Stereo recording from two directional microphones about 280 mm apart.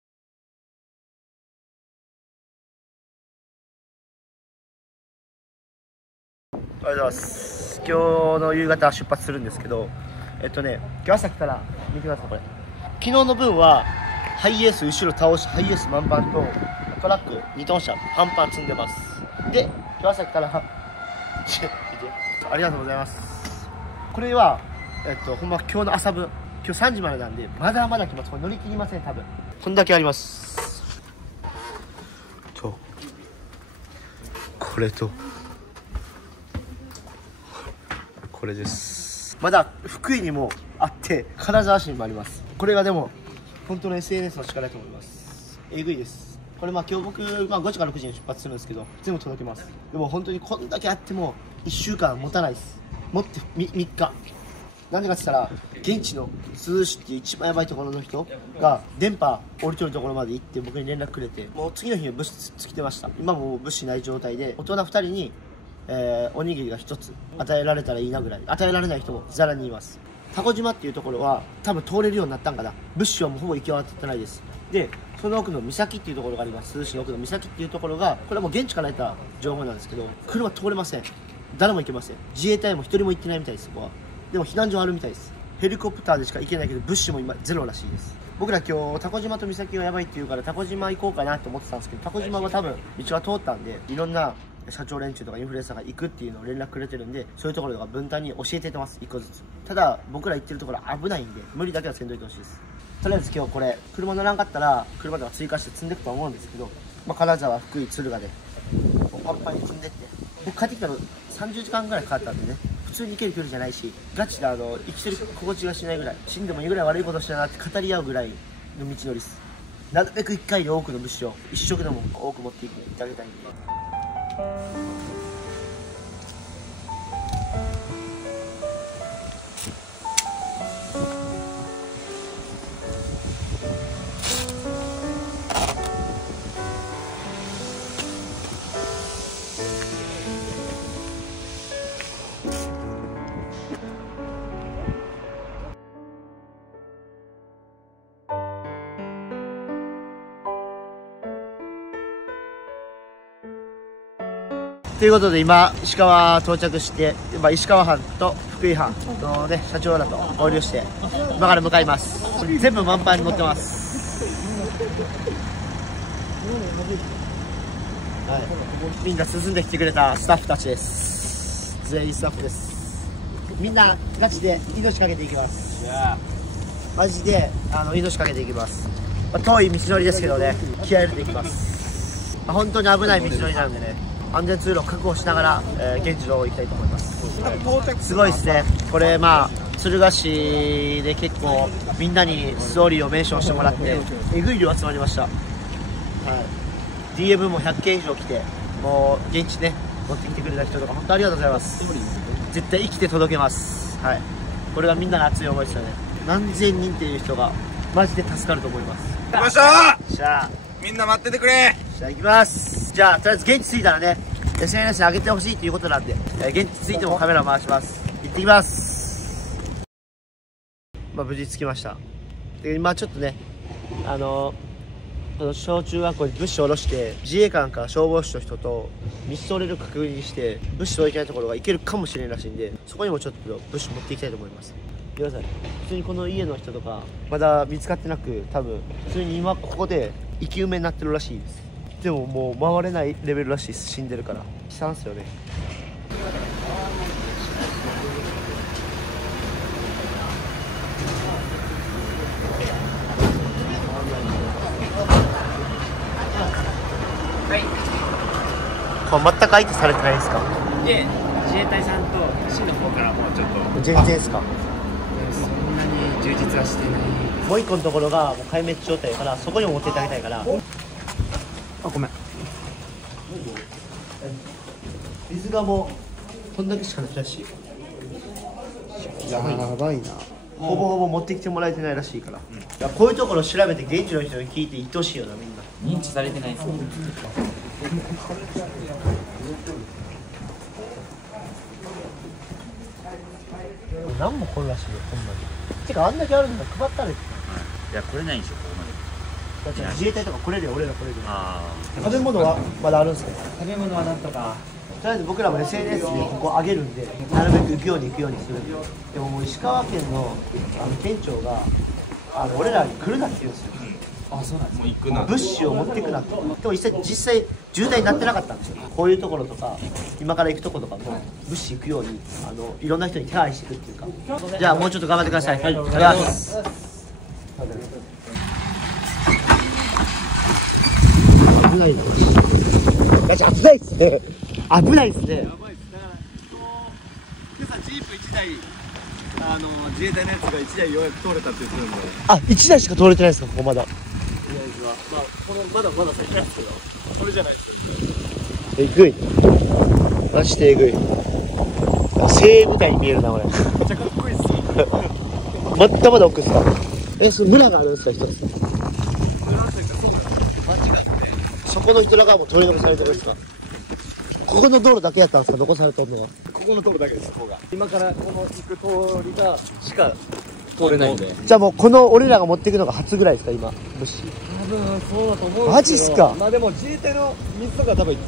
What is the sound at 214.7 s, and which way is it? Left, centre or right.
Speech, centre.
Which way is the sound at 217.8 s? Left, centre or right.
Right.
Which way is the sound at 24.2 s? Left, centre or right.
Centre.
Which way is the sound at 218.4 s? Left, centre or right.
Centre.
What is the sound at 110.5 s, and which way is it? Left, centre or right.
Speech, centre.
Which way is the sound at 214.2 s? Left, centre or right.
Right.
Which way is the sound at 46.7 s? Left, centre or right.
Centre.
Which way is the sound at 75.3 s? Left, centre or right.
Centre.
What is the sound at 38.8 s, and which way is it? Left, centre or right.
Spray, centre.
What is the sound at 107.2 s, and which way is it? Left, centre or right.
Speech, centre.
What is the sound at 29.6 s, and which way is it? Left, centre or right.
Speech, centre.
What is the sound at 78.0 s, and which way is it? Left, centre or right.
Speech, centre.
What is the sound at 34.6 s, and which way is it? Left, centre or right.
Speech, centre.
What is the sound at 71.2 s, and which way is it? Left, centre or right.
Speech, centre.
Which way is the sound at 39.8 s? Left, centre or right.
Centre.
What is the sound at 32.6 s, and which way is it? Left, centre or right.
Speech, centre.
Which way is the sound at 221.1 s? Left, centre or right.
Centre.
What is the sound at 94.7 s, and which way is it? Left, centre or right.
Speech, centre.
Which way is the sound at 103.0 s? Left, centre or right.
Centre.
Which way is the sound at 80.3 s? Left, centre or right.
Centre.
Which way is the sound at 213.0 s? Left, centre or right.
Centre.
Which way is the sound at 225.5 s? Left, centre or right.
Centre.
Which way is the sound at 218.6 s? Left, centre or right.
Right.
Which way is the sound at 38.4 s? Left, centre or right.
Centre.